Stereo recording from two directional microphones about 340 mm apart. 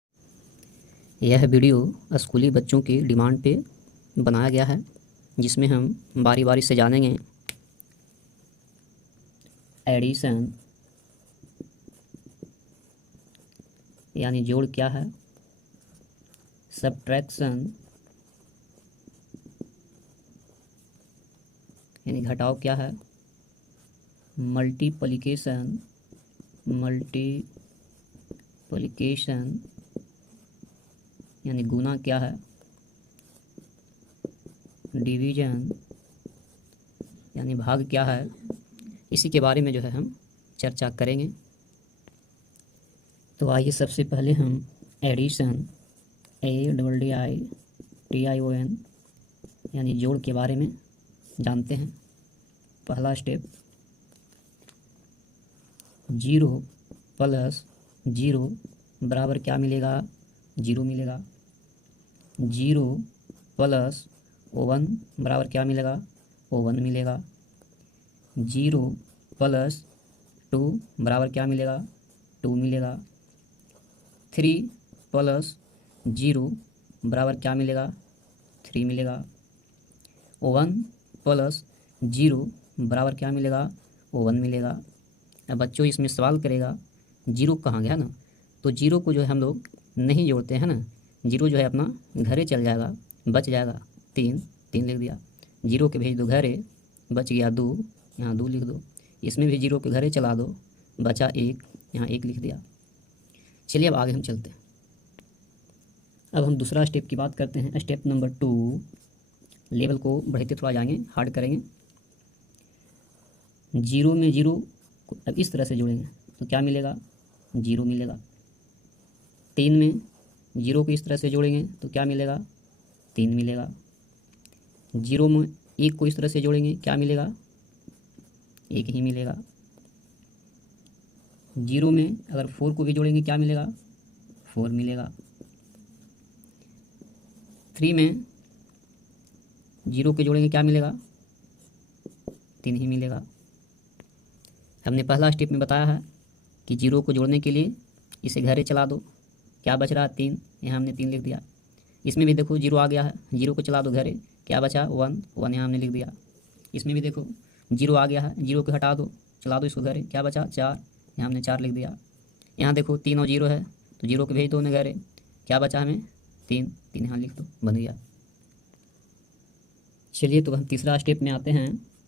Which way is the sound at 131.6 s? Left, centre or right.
Left.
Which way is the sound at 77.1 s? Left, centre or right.
Left.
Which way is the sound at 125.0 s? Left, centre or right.
Left.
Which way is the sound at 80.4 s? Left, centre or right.
Left.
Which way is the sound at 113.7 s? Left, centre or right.
Centre.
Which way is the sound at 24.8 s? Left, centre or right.
Left.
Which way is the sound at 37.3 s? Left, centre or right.
Left.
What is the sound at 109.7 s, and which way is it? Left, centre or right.
Speech, left.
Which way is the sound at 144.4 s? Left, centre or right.
Left.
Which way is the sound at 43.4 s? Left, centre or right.
Left.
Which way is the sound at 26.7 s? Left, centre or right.
Left.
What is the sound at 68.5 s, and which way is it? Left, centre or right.
Speech, left.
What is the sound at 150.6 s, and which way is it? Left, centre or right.
Speech, left.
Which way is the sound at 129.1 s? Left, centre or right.
Left.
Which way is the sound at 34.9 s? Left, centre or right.
Left.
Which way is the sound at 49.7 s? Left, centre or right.
Centre.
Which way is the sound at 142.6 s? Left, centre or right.
Left.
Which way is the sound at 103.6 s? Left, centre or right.
Left.